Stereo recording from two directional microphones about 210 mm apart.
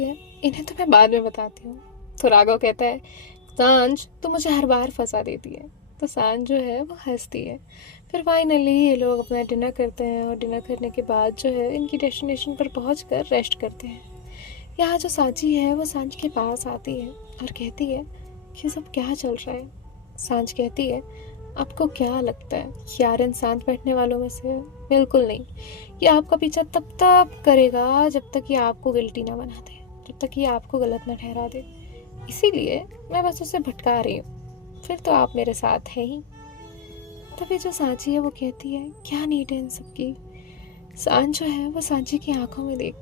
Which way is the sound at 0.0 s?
50° left (ahead or behind).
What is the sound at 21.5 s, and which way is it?
A woman's voice, 45° left (ahead or behind).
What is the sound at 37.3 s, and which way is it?
A woman's voice, 45° left (ahead or behind).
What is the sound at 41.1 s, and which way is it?
A woman's voice, 45° left (ahead or behind).